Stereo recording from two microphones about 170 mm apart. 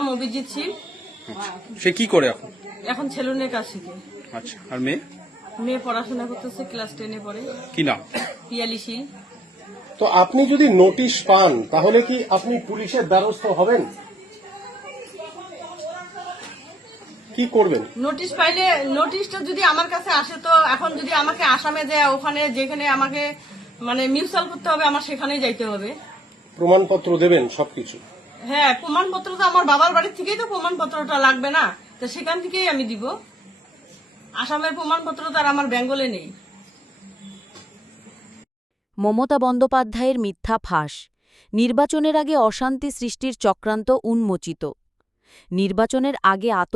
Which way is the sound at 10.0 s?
30° right (ahead or behind).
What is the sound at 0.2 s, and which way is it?
A woman's voice, centre (ahead or behind).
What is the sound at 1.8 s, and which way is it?
A woman's voice, 5° left (ahead or behind).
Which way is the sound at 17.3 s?
20° right (ahead or behind).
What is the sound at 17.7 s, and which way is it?
A woman's voice, centre (ahead or behind).